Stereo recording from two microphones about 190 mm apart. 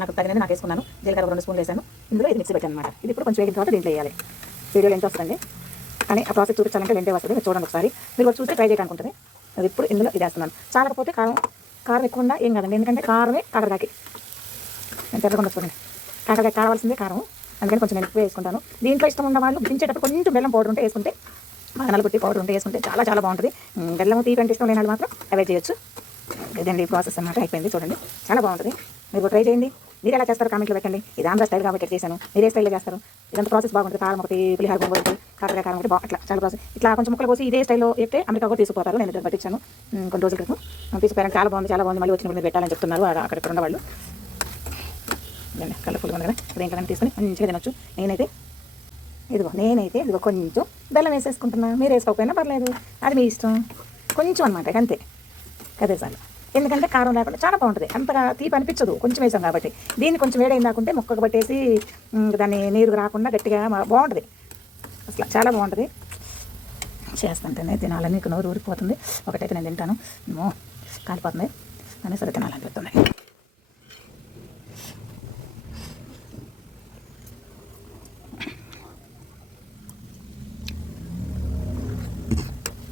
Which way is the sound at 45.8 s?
Centre (ahead or behind).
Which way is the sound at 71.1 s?
10° right (ahead or behind).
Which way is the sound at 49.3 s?
15° left (ahead or behind).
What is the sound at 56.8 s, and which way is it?
Speech, centre (ahead or behind).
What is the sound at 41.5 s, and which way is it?
Speech, 5° right (ahead or behind).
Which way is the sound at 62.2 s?
Centre (ahead or behind).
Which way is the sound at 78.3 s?
Centre (ahead or behind).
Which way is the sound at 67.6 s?
10° left (ahead or behind).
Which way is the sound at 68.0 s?
10° right (ahead or behind).